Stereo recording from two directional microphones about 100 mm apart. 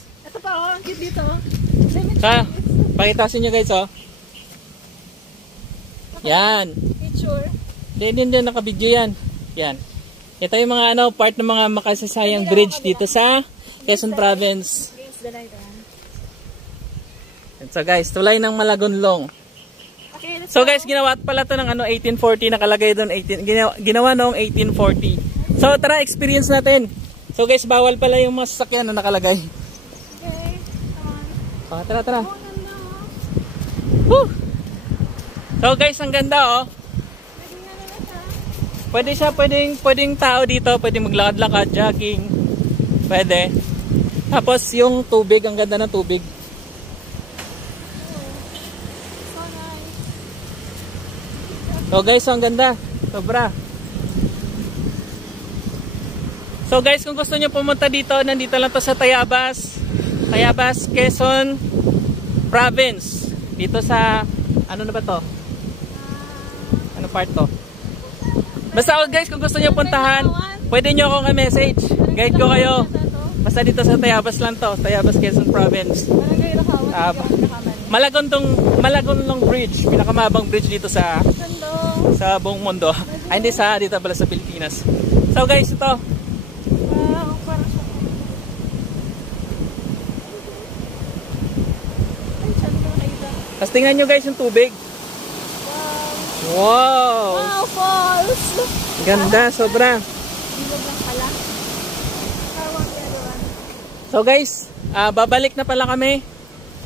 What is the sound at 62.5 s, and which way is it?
Speech, 5° right (ahead or behind).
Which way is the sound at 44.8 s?
45° right (ahead or behind).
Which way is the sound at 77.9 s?
15° right (ahead or behind).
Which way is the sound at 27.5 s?
90° right.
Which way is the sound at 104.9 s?
Centre (ahead or behind).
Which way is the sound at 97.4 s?
45° left (ahead or behind).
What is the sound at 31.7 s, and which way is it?
Speech, 45° right (ahead or behind).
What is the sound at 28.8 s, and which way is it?
Speech, 30° right (ahead or behind).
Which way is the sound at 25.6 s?
15° right (ahead or behind).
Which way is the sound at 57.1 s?
15° left (ahead or behind).